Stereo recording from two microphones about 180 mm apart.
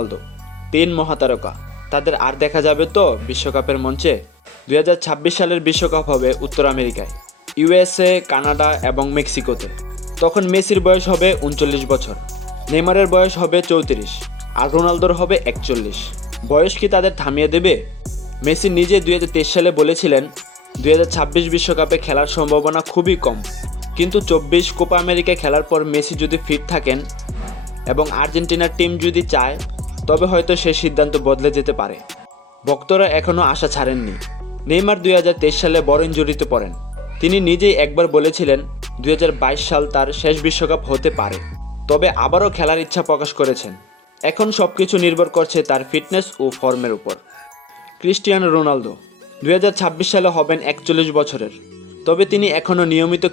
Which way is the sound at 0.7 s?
35° left (ahead or behind).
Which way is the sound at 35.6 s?
35° left (ahead or behind).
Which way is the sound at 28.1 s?
35° left (ahead or behind).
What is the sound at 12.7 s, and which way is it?
Speech, 35° left (ahead or behind).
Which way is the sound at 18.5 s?
35° left (ahead or behind).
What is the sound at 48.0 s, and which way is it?
A man's voice, 35° left (ahead or behind).